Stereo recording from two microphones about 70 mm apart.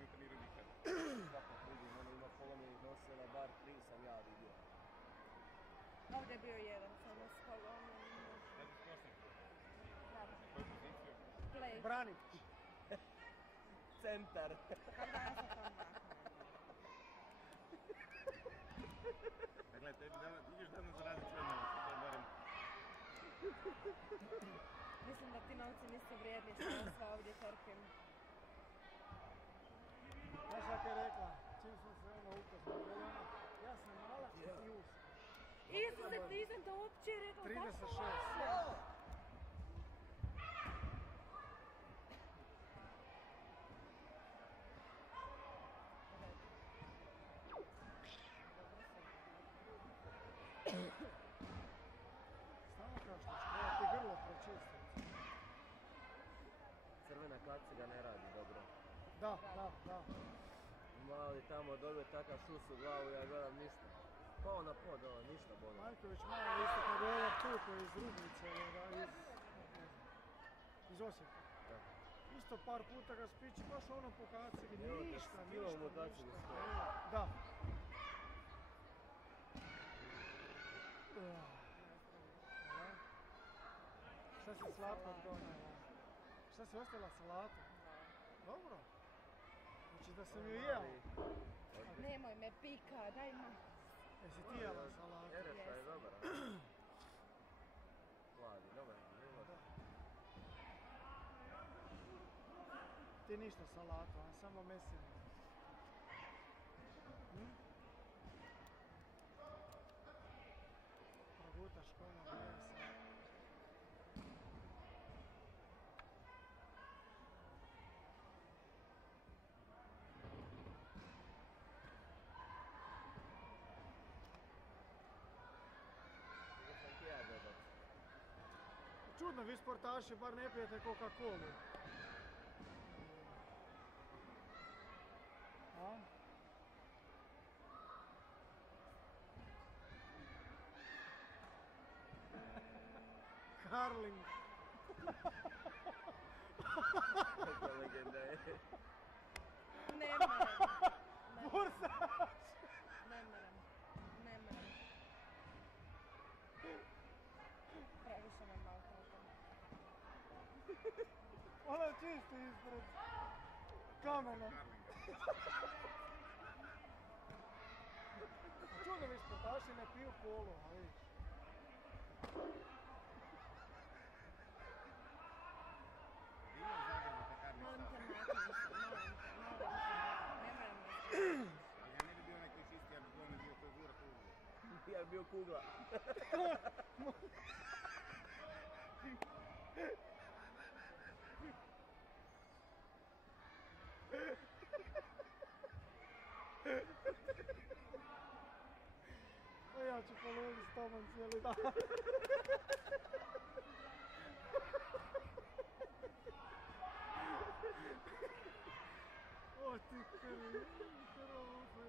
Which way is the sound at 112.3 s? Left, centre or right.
Left.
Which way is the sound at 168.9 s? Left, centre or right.
Centre.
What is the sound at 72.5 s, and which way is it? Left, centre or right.
Speech, centre.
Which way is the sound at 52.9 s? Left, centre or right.
Centre.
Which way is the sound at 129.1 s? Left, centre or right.
Centre.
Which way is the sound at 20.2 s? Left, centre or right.
Centre.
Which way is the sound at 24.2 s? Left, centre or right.
Centre.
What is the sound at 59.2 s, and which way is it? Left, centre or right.
A man's voice, centre.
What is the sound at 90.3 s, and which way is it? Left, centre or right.
Speech, centre.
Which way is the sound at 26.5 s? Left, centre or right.
Centre.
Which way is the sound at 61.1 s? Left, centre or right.
Right.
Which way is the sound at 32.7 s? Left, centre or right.
Left.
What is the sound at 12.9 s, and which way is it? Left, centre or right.
Speech, right.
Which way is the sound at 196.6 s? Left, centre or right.
Centre.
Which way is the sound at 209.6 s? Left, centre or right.
Centre.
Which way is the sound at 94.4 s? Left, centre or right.
Centre.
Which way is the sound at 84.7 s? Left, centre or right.
Centre.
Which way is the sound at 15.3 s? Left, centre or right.
Right.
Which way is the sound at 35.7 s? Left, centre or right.
Left.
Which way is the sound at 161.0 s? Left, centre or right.
Right.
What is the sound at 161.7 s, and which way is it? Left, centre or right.
Snicker, centre.